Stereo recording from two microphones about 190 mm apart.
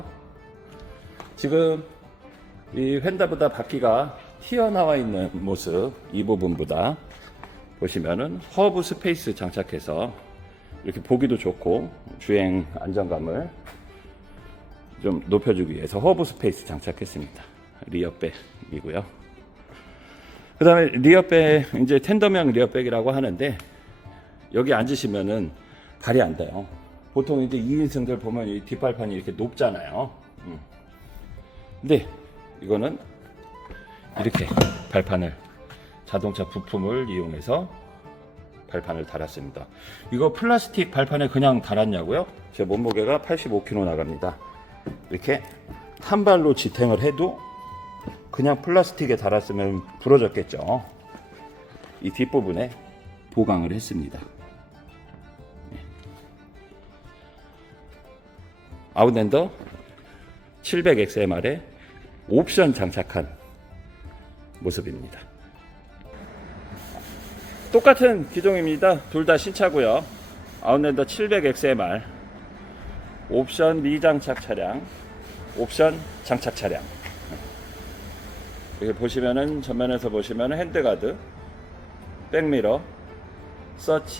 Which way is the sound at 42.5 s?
15° left (ahead or behind).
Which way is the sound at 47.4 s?
Centre (ahead or behind).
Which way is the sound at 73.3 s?
5° right (ahead or behind).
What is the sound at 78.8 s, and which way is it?
A man's voice, centre (ahead or behind).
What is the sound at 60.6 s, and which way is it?
Speech, 5° right (ahead or behind).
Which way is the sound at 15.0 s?
10° right (ahead or behind).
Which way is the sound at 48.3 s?
20° left (ahead or behind).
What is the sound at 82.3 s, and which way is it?
A man's voice, centre (ahead or behind).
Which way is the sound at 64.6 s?
15° right (ahead or behind).